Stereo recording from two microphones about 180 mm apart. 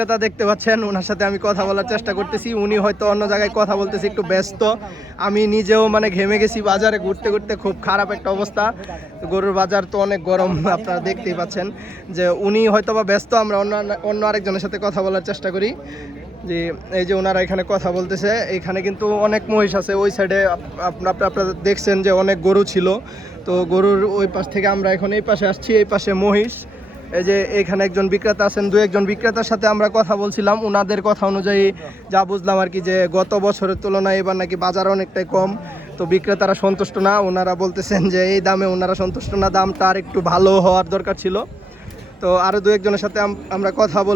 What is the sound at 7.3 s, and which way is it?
Speech, 15° right (ahead or behind).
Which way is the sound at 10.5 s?
15° right (ahead or behind).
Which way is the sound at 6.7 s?
Centre (ahead or behind).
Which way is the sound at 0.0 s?
10° right (ahead or behind).